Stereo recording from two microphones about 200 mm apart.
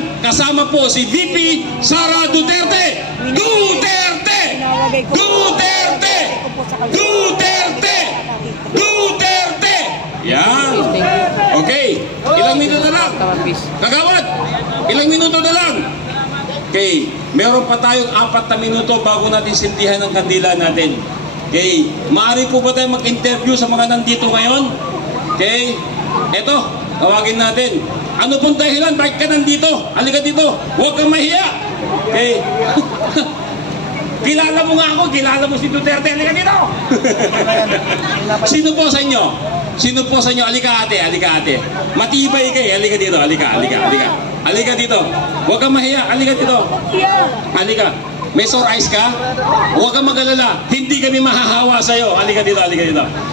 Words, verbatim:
Kasama po si V P Sara Duterte. Duterte! Duterte! Duterte! Duterte! Yan. Okay. Ilang minuto na lang? Kagawad, ilang minuto na lang? Okay. Meron pa tayong apat na minuto bago natin sintihan ng kandila natin. Okay. Maaari po ba tayo mag-interview sa mga nandito ngayon? Okay. Eto, tawagin natin. Ano pong dahilan? Bakit ka nandito? Halika dito. Huwag kang mahiya. Okay. Kilala mo nga ako. Kilala mo si Duterte. Halika dito. Sino po sa inyo? Sino po sa inyo? Halika ate. Halika ate. Matibay kayo. Halika dito. Halika. Halika. Halika. Halika dito. Huwag kang mahiya. Halika dito. Halika. May sore eyes ka? Huwag kang mag-alala. Hindi kami mahahawa sa'yo. Halika dito. Halika dito.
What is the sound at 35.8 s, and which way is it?
A man's voice, 60° right (ahead or behind).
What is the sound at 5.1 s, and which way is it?
Battle cry, 60° right (ahead or behind).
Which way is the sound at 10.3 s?
60° right (ahead or behind).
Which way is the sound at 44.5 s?
60° right (ahead or behind).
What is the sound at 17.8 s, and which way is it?
A man's voice, 60° right (ahead or behind).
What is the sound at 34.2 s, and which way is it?
A man's voice, 60° right (ahead or behind).